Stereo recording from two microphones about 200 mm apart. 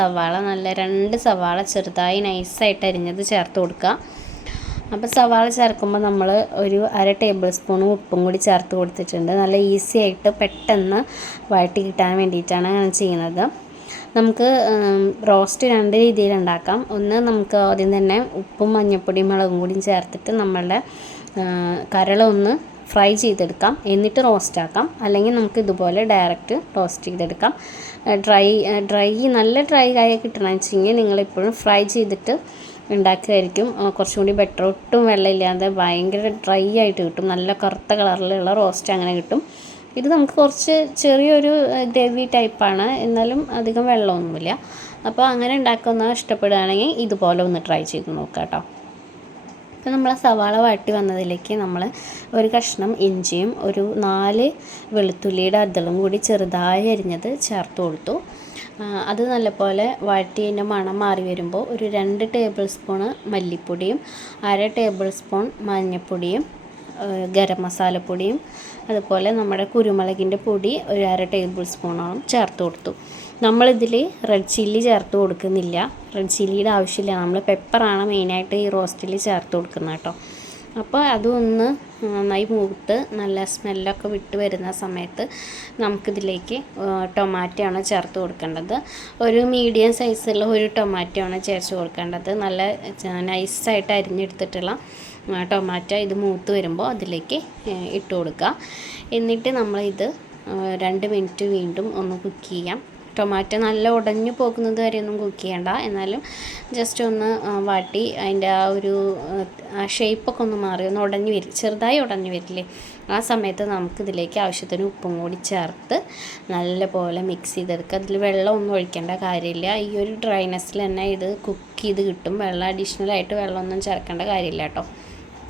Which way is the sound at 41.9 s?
10° left (ahead or behind).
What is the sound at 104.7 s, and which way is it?
A woman's voice, centre (ahead or behind).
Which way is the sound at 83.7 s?
5° left (ahead or behind).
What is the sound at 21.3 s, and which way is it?
A woman's voice, 15° left (ahead or behind).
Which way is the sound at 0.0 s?
Centre (ahead or behind).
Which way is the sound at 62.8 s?
5° left (ahead or behind).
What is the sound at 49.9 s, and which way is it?
A woman's voice, 5° left (ahead or behind).